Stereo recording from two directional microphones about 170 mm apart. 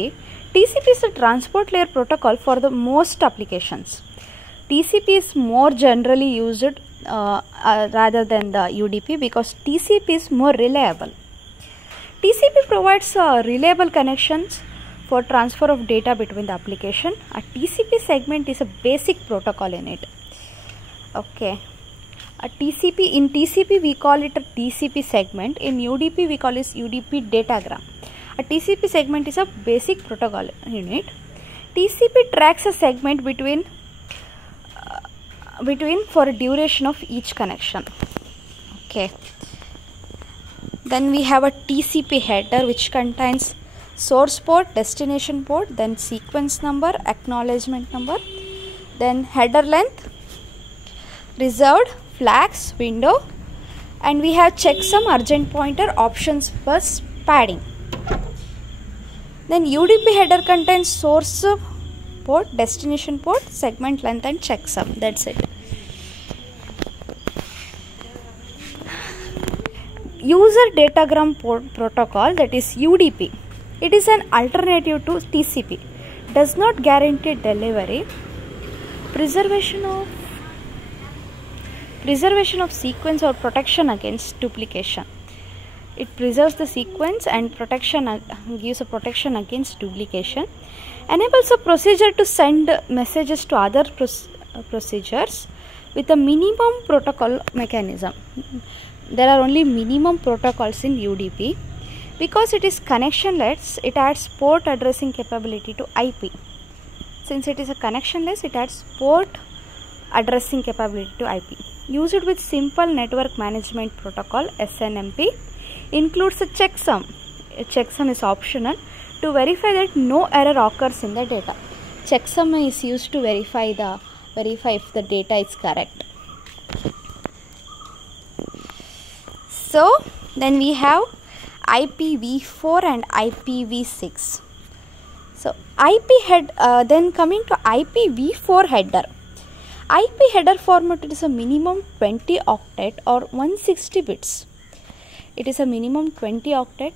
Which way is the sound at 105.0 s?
10° left (ahead or behind).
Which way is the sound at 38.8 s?
5° left (ahead or behind).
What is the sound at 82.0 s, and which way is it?
A woman's voice, 5° left (ahead or behind).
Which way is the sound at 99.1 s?
25° left (ahead or behind).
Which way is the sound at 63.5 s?
Centre (ahead or behind).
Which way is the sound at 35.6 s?
10° left (ahead or behind).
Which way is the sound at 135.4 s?
5° left (ahead or behind).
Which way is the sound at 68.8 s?
10° left (ahead or behind).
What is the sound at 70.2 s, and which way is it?
A woman's voice, 10° left (ahead or behind).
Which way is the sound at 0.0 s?
10° left (ahead or behind).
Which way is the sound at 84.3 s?
10° left (ahead or behind).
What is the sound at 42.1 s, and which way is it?
A woman's voice, 5° left (ahead or behind).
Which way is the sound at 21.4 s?
10° left (ahead or behind).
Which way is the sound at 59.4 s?
Centre (ahead or behind).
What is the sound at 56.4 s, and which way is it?
A woman's voice, 15° right (ahead or behind).